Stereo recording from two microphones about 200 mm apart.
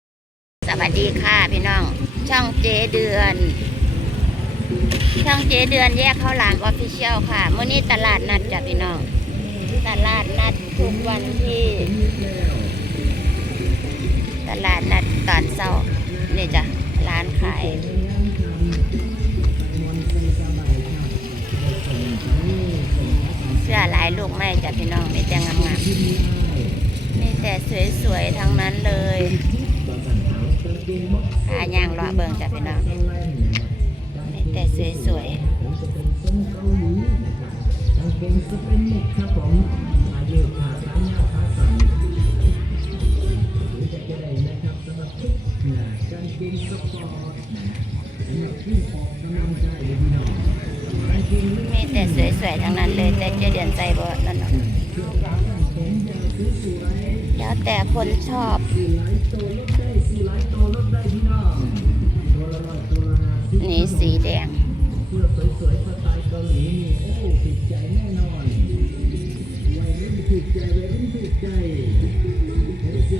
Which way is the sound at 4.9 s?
30° right (ahead or behind).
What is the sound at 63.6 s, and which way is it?
Speech, 20° right (ahead or behind).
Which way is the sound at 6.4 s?
20° right (ahead or behind).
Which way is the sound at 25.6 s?
50° right (ahead or behind).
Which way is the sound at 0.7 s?
5° right (ahead or behind).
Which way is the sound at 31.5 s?
5° right (ahead or behind).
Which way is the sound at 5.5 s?
5° right (ahead or behind).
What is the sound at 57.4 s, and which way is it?
Speech, 10° right (ahead or behind).